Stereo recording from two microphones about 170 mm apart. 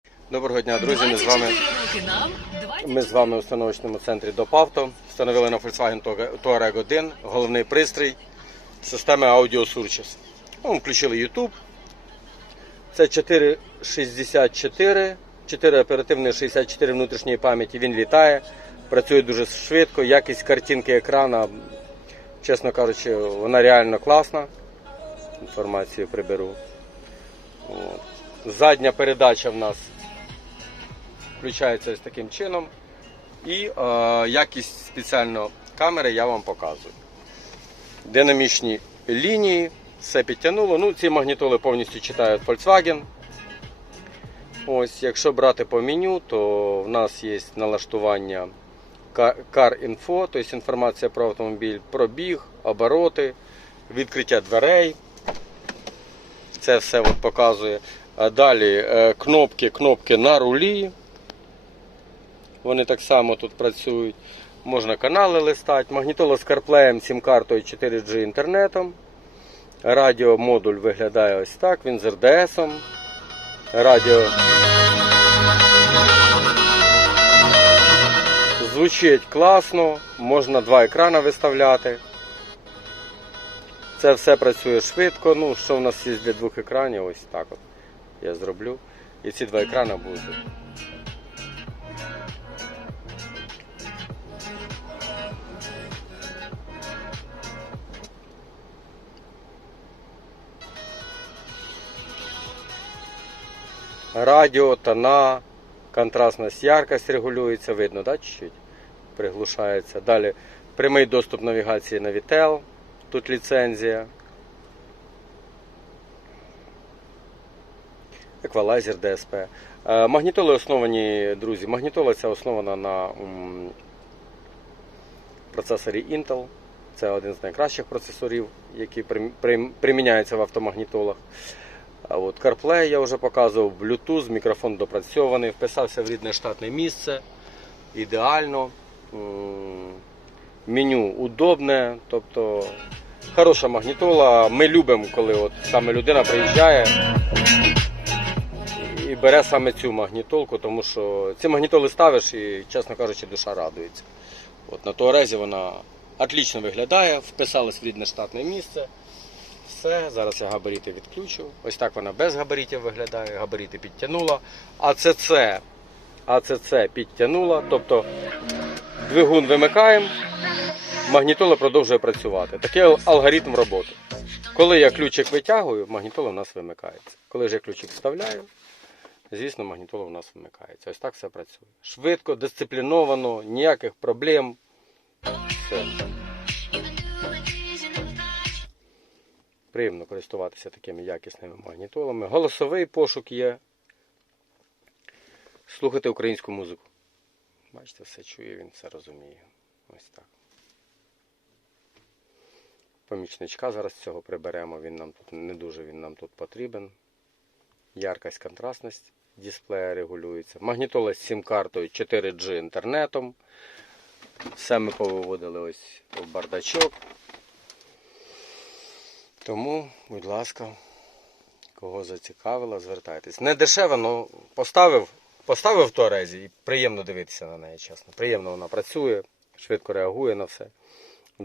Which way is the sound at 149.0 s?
10° right (ahead or behind).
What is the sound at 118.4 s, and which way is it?
Speech, 15° right (ahead or behind).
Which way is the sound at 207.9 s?
10° right (ahead or behind).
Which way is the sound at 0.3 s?
5° right (ahead or behind).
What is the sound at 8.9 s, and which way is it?
Speech, 30° right (ahead or behind).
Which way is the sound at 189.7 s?
10° right (ahead or behind).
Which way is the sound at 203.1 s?
5° right (ahead or behind).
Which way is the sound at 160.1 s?
50° right (ahead or behind).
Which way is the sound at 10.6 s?
10° right (ahead or behind).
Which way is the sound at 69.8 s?
10° right (ahead or behind).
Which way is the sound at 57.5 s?
35° right (ahead or behind).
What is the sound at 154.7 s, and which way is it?
Speech, 35° right (ahead or behind).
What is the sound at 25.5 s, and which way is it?
Speech, 15° right (ahead or behind).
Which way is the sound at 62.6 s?
45° right (ahead or behind).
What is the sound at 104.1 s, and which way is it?
Speech, 15° right (ahead or behind).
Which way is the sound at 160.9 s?
35° right (ahead or behind).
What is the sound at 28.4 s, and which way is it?
Speech, 10° right (ahead or behind).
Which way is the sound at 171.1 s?
5° right (ahead or behind).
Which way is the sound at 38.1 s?
25° right (ahead or behind).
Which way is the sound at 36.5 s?
25° right (ahead or behind).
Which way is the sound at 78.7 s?
10° right (ahead or behind).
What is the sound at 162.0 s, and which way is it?
Speech, 20° right (ahead or behind).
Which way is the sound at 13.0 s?
20° right (ahead or behind).